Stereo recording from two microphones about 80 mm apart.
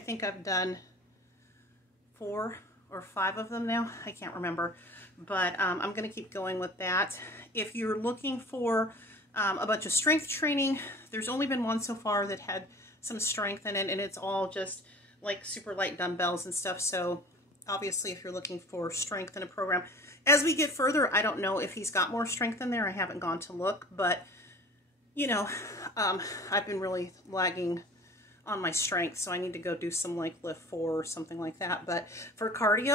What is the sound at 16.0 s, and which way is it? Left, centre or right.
A woman's voice, left.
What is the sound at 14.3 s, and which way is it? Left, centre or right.
A woman's voice, centre.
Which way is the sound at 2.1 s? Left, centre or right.
Left.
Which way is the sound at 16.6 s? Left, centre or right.
Left.